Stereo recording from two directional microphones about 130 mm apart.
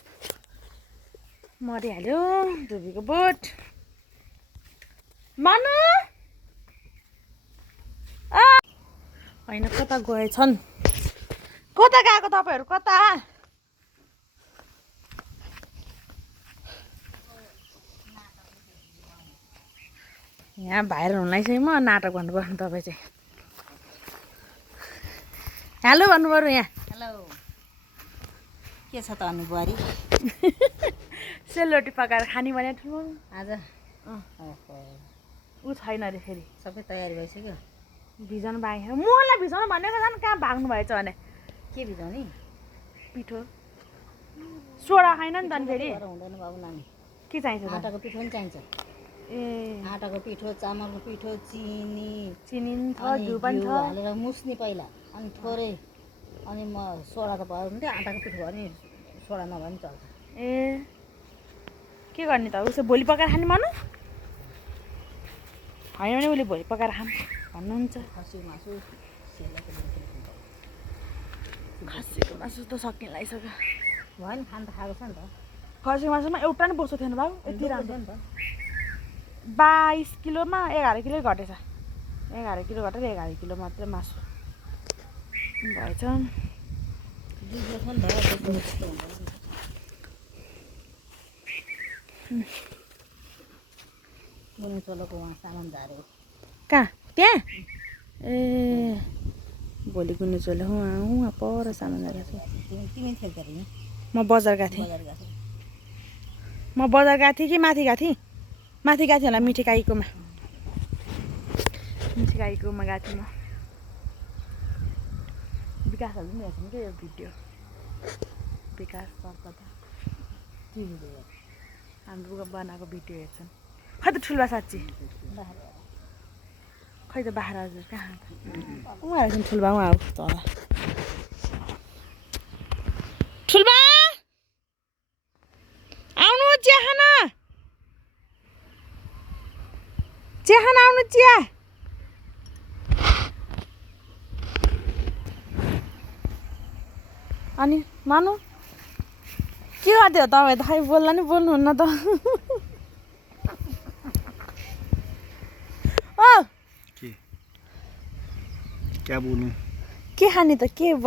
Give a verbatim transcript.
मरिहाल्यो धुबीको बोट। मनु होइन कता गएछन्, कता गएको तपाईँहरू, कता? यहाँ भाइरल हुनलाई चाहिँ म नाटक भन्नुपर्छ तपाईँ चाहिँ। हेलो भन्नु पर्यो यहाँ। हेलो के छ त अनु बुहारी? सेलरोटी पकाएर खाने भने ठुलो आज ऊ छैन अरे, फेरि सबै तयारी भइसक्यो। भिजाउनु बाँकी मलाई भिजाउनु भनेको झन् कहाँ भाग्नु भएछ भने। के भिजाउने? पिठो सोडा खाइन नि त अनि फेरि हुँदैन बाबु नानी। के चाहिन्छ? आटाको पिठो पनि चाहिन्छ। ए आटाको पिठो, चामलको पिठो, चिनी चिनी छ, घिउ पनि छ हालेर मुस्ने पहिला, अनि थोरै, अनि म सोडा त भयो भने आटाको पिठो भयो नि, सोडा नभए पनि चल्छ। ए के गर्ने त उसो भोलि पकाएर खाने मनु? होइन भने उसले भोलि पकाएर खाऊँ भन्नुहुन्छ। खसीको मासु खसीको मासु त सकिन लागिसक्यो। भयो नि खान त खाएको छ नि त। खसीको मासुमा एउटा नि बोसो थिएन बाबु, यति राम्रो नि त। बाइस किलोमा एघार किलो घटेछ, एघार किलो घटेर एघार किलो मात्रै मासु भएछ। चलोको उहाँ सामान झारेको कहाँ? त्यहाँ? ए भोलि गुन्नु चलो उहाँ उहाँ पर सामान झारेको छु। तिमी थियौ? म बजार गएको थिएँ। म बजार गएको थिएँ कि माथि गएको थिएँ? माथि गएको थिएँ होला, मिठी काईकोमा। मिठी काईकोमा गएको थिएँ म। विकासहरू पनि हेर्छौँ क्या यो भिडियो। विकास सर्कदा हाम्रो बनाएको भिडियो हेर्छन्। खै त ठुलो साँच्ची खै त बाह्र हजुर कहाँ उहाँहरू चाहिँ ठुल्बा उहाँ तल ठुल्बा आउनु चिया खान, चिया खान आउनु, चिया। अनि मानु के गर्थ्यो तपाईँ त? खै बोल्ला नि बोल्नुहुन्न त। ओ के क्या बोल्नु, के खाने त? के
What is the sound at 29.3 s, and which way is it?
Speech, 35° right (ahead or behind).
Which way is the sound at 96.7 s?
20° right (ahead or behind).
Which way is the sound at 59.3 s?
35° left (ahead or behind).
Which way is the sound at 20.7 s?
Centre (ahead or behind).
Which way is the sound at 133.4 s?
10° right (ahead or behind).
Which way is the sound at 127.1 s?
5° left (ahead or behind).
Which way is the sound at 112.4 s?
5° left (ahead or behind).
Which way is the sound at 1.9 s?
10° left (ahead or behind).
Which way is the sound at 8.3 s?
15° left (ahead or behind).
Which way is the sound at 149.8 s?
20° left (ahead or behind).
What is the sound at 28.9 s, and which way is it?
Speech, 10° right (ahead or behind).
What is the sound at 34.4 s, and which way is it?
A woman's voice, 25° left (ahead or behind).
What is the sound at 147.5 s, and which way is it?
A woman's voice, 20° right (ahead or behind).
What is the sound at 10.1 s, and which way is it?
Speech, 15° right (ahead or behind).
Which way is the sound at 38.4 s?
10° left (ahead or behind).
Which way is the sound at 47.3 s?
10° left (ahead or behind).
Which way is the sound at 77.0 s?
Centre (ahead or behind).